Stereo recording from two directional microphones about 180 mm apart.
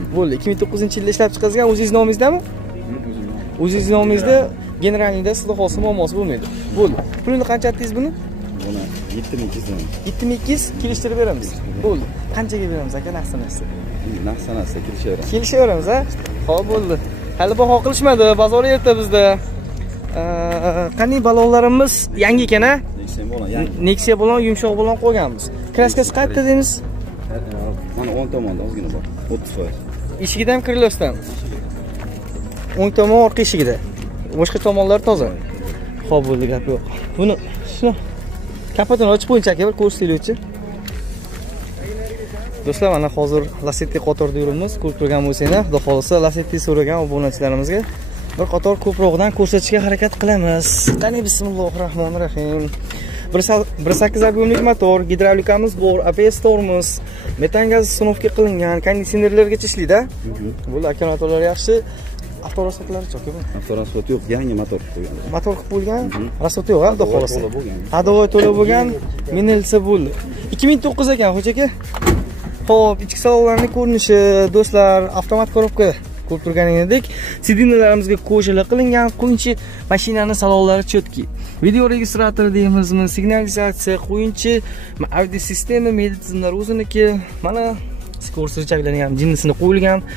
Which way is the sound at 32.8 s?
20° right (ahead or behind).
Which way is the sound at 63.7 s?
55° right (ahead or behind).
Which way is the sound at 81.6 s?
60° right (ahead or behind).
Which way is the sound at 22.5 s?
5° right (ahead or behind).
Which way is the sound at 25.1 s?
30° right (ahead or behind).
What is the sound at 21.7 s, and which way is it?
Speech, 5° right (ahead or behind).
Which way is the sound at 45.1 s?
30° right (ahead or behind).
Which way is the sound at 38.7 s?
35° right (ahead or behind).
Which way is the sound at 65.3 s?
20° right (ahead or behind).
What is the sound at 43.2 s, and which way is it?
Speech, 20° right (ahead or behind).